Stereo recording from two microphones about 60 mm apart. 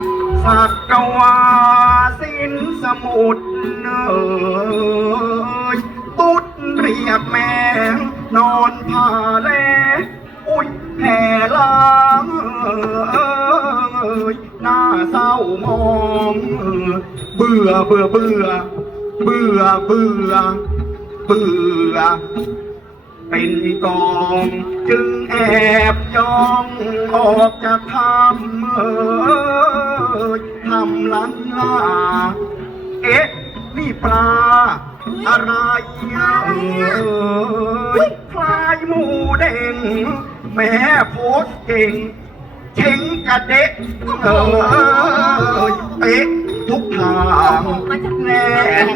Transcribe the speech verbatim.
สักวาสินสมุทรเนยตุ๊ดเรียกแม่นอนผ่าแลอุ้ยแห่ล้างเอ้ยหน้าเศร้ามองเบื่อเบื่อเบื่อเบื่อเบื่อเบื่อเป็นกองจึงแอบย่องออกจากถ้ำเอ้ยทำลันลาเอ๊ะนี่ปลาอะไรเอ้ยคลายหมูเด้งแม่โพสเก่งเช่งกระเดะเอ้ยเอ๊ะทุกทางแน่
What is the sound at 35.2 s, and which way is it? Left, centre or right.
Speech, centre.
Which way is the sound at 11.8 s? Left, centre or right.
Centre.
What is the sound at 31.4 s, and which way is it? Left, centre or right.
Music, centre.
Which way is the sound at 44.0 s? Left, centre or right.
Centre.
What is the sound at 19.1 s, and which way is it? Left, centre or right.
Music, centre.